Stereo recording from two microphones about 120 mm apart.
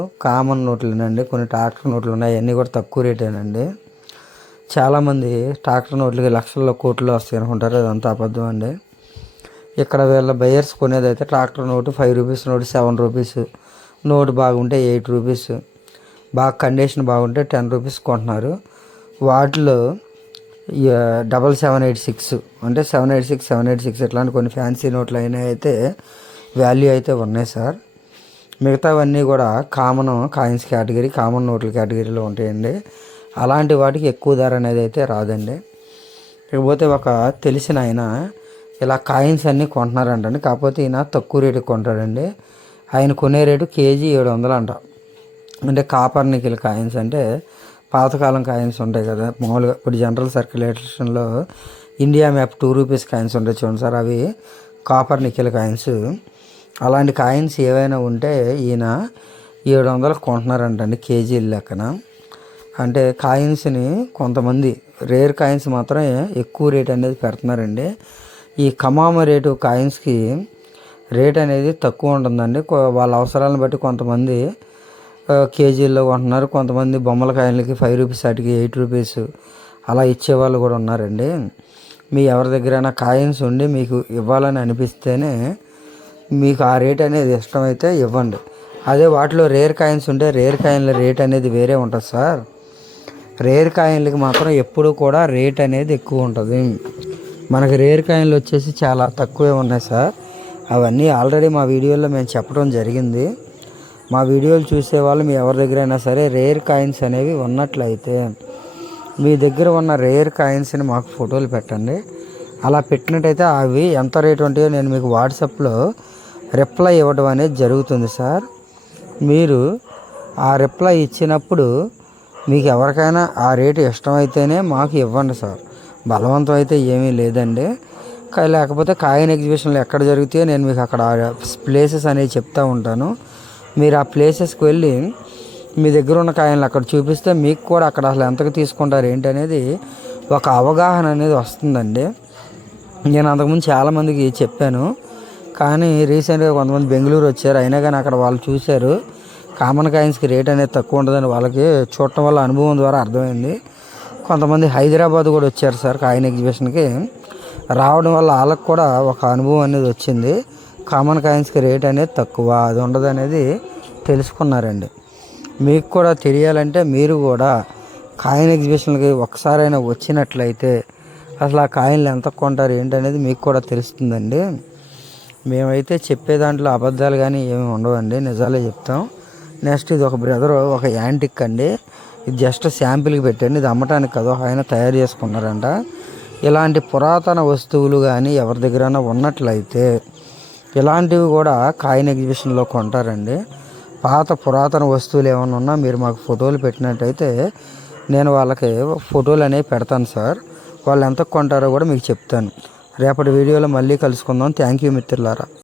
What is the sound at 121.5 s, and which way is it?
Speech, 25° right (ahead or behind).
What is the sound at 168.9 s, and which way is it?
Speech, 55° right (ahead or behind).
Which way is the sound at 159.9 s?
50° right (ahead or behind).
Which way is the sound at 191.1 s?
15° right (ahead or behind).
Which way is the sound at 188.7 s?
25° left (ahead or behind).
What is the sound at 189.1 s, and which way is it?
Speech, 5° left (ahead or behind).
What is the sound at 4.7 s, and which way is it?
Speech, 10° left (ahead or behind).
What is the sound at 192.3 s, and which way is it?
Speech, centre (ahead or behind).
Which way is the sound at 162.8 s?
30° right (ahead or behind).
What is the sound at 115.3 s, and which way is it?
Speech, 50° right (ahead or behind).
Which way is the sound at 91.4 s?
5° right (ahead or behind).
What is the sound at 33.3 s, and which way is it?
Speech, 5° right (ahead or behind).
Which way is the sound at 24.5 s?
10° left (ahead or behind).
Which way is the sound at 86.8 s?
45° right (ahead or behind).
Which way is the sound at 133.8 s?
Centre (ahead or behind).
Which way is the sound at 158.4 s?
55° right (ahead or behind).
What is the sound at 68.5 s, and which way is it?
Speech, 10° right (ahead or behind).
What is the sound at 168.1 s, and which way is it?
A man's voice, 55° right (ahead or behind).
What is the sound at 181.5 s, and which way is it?
Speech, 15° left (ahead or behind).